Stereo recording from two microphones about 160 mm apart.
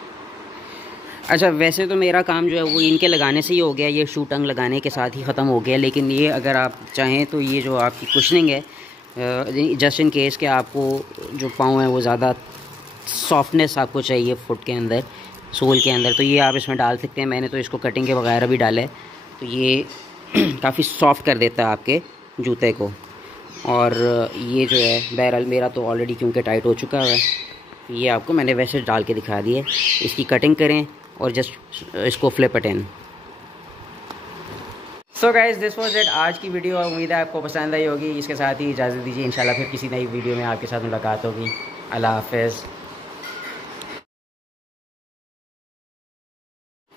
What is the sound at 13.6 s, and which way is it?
Speech, centre (ahead or behind).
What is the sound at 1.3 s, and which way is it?
Speech, 10° right (ahead or behind).